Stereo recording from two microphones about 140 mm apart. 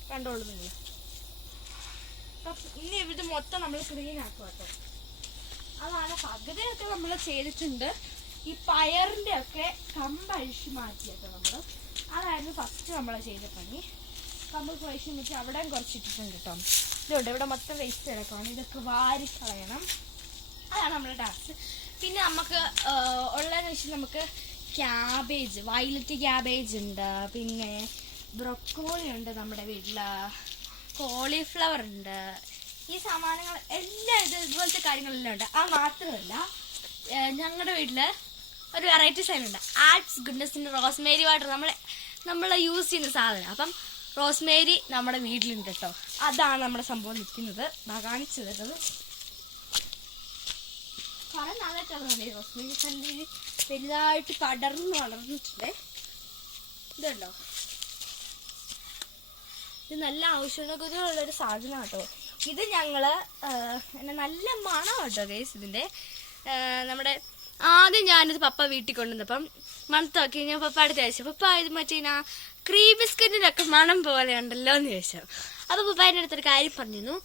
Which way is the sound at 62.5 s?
20° left (ahead or behind).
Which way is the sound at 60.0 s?
50° left (ahead or behind).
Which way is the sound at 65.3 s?
Centre (ahead or behind).